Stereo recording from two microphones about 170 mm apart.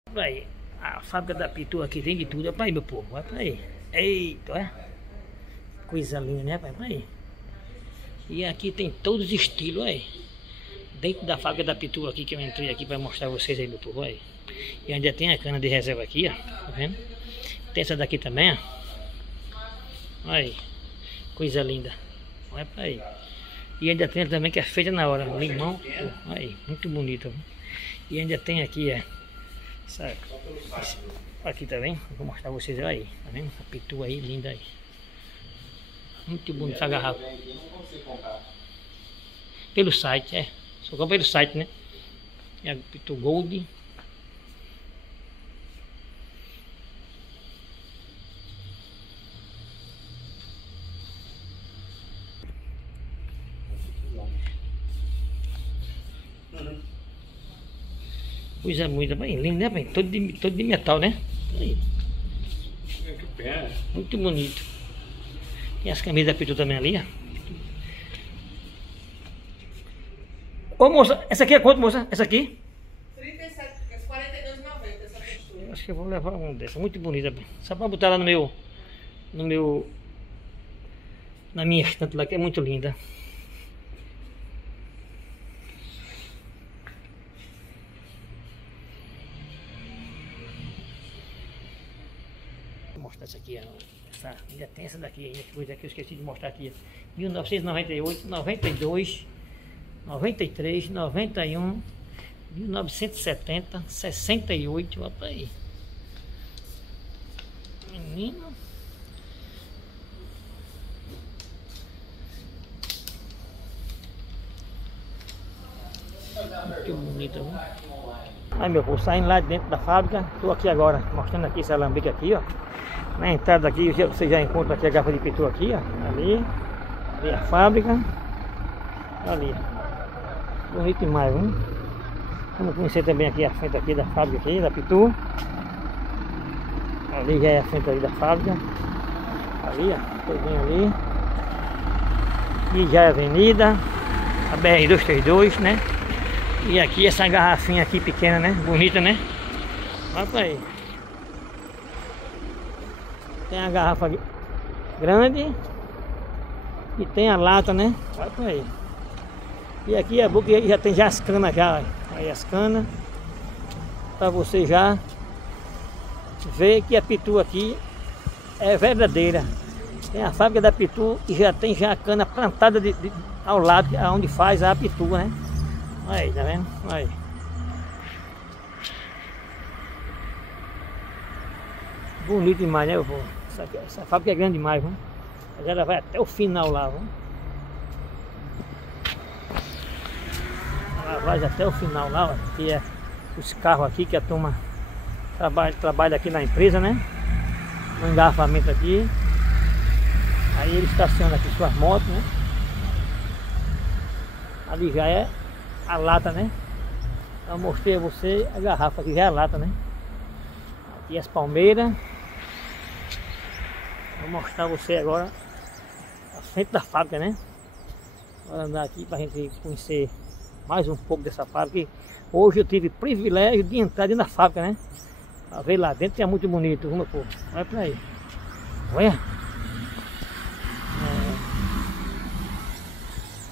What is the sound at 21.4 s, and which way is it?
Speech, 5° right (ahead or behind).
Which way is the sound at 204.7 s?
15° right (ahead or behind).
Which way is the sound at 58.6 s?
10° right (ahead or behind).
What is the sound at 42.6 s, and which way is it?
Speech, 10° right (ahead or behind).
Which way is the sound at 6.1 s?
25° right (ahead or behind).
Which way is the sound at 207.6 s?
20° right (ahead or behind).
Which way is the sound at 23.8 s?
15° right (ahead or behind).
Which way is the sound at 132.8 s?
35° right (ahead or behind).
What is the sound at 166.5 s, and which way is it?
Speech, 15° right (ahead or behind).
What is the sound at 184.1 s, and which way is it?
Speech, 20° right (ahead or behind).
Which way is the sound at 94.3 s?
10° right (ahead or behind).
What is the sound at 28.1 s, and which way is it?
Speech, 20° right (ahead or behind).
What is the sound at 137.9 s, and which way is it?
Speech, 15° right (ahead or behind).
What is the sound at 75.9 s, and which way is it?
Speech, 10° right (ahead or behind).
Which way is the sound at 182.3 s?
10° right (ahead or behind).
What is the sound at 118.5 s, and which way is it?
Speech, 15° right (ahead or behind).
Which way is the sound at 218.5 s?
20° right (ahead or behind).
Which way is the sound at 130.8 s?
10° right (ahead or behind).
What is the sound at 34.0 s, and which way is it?
Speech, 10° right (ahead or behind).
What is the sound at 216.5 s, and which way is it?
Speech, 15° right (ahead or behind).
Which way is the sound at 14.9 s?
15° right (ahead or behind).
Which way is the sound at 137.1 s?
30° right (ahead or behind).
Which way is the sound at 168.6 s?
15° right (ahead or behind).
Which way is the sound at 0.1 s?
15° right (ahead or behind).